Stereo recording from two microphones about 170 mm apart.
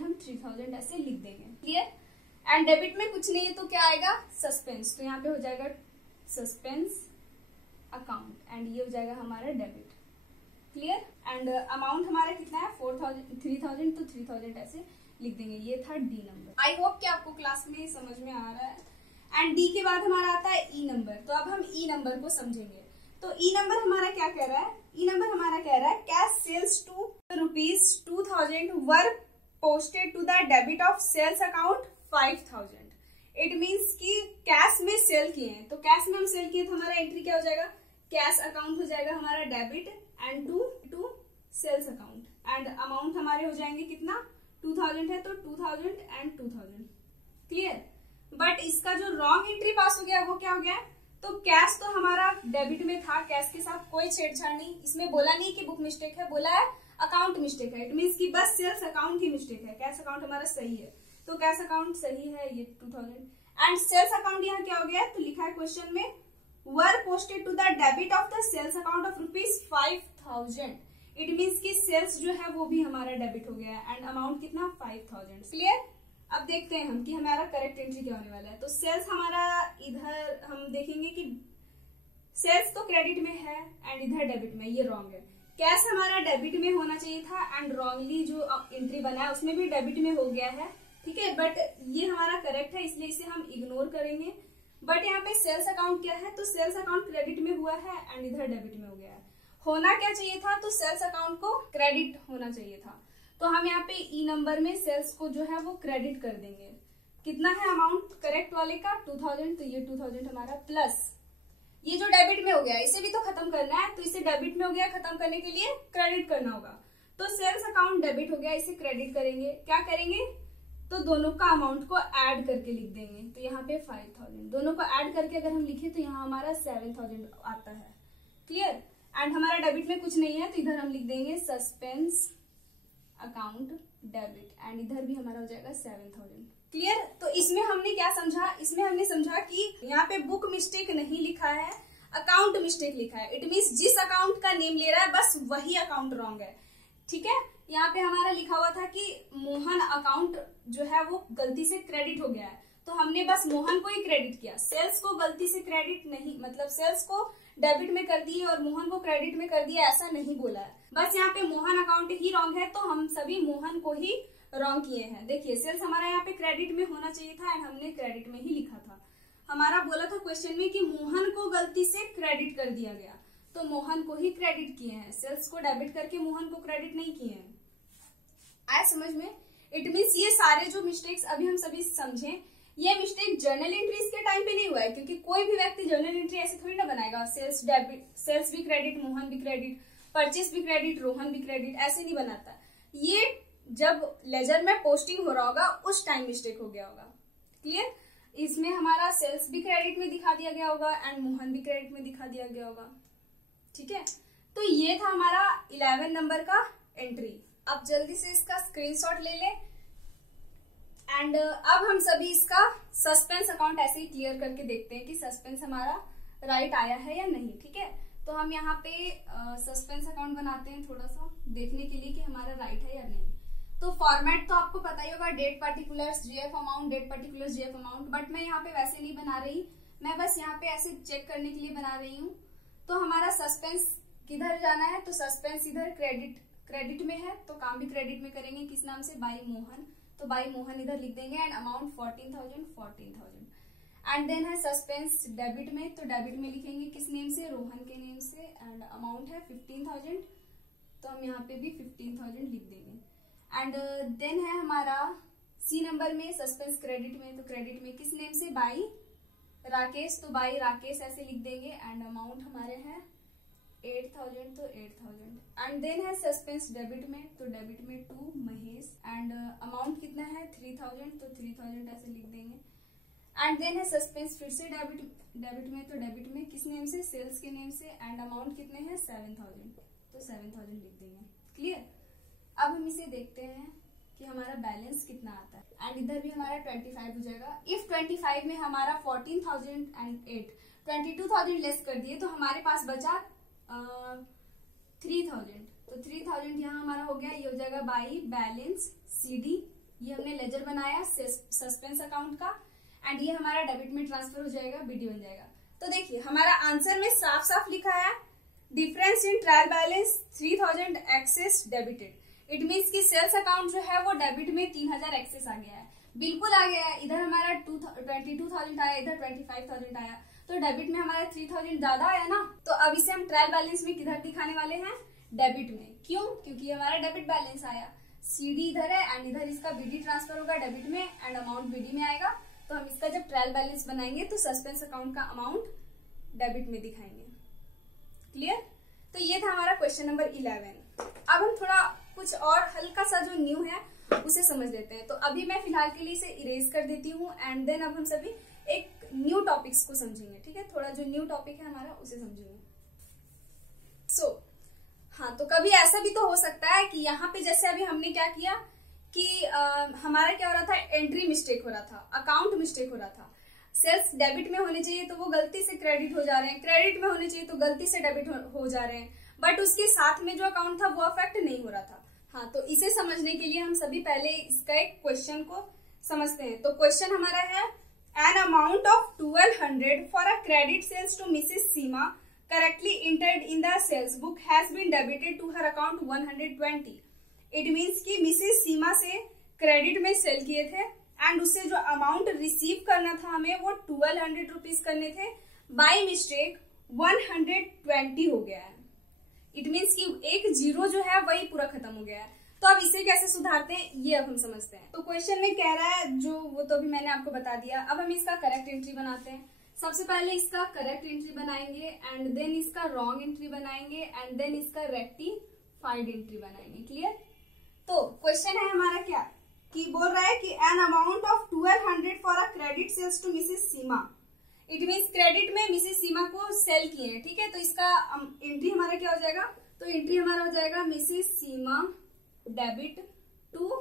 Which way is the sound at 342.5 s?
15° left (ahead or behind).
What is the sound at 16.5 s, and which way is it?
A woman's voice, 20° left (ahead or behind).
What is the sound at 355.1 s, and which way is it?
A woman's voice, 20° left (ahead or behind).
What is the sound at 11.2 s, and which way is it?
A woman's voice, 10° left (ahead or behind).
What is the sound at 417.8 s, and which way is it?
A woman's voice, 15° left (ahead or behind).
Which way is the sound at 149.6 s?
15° left (ahead or behind).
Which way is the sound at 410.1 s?
10° left (ahead or behind).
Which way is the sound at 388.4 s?
10° left (ahead or behind).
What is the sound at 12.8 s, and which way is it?
A woman's voice, 10° left (ahead or behind).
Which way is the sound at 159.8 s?
20° left (ahead or behind).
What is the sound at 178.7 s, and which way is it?
A woman's voice, 20° left (ahead or behind).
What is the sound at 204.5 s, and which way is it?
A woman's voice, 10° left (ahead or behind).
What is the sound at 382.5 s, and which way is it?
A woman's voice, 10° left (ahead or behind).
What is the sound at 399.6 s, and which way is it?
A woman's voice, 15° left (ahead or behind).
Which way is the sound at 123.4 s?
10° left (ahead or behind).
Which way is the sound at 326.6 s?
20° left (ahead or behind).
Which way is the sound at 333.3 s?
15° left (ahead or behind).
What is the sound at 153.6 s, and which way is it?
A woman's voice, 10° left (ahead or behind).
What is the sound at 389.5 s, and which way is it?
A woman's voice, 10° left (ahead or behind).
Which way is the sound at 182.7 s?
10° left (ahead or behind).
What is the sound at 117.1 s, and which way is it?
A woman's voice, 10° left (ahead or behind).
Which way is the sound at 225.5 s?
20° left (ahead or behind).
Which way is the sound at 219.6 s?
20° left (ahead or behind).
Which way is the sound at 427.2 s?
20° left (ahead or behind).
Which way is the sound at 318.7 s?
20° left (ahead or behind).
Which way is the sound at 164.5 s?
20° left (ahead or behind).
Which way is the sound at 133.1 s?
Centre (ahead or behind).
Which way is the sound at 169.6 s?
20° left (ahead or behind).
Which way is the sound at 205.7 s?
15° left (ahead or behind).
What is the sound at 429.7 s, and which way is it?
A woman's voice, 10° left (ahead or behind).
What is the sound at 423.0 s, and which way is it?
A woman's voice, 20° left (ahead or behind).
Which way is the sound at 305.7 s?
20° left (ahead or behind).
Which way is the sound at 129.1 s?
10° left (ahead or behind).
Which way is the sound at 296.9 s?
20° left (ahead or behind).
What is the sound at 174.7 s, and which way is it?
A woman's voice, 10° left (ahead or behind).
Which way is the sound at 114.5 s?
15° left (ahead or behind).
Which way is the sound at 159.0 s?
15° left (ahead or behind).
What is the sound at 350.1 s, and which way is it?
A woman's voice, 15° left (ahead or behind).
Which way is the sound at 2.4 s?
10° left (ahead or behind).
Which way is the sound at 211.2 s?
25° left (ahead or behind).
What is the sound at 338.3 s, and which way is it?
A woman's voice, 20° left (ahead or behind).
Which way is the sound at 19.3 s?
20° left (ahead or behind).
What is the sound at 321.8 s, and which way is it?
A woman's voice, 10° left (ahead or behind).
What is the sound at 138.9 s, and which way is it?
A woman's voice, 25° left (ahead or behind).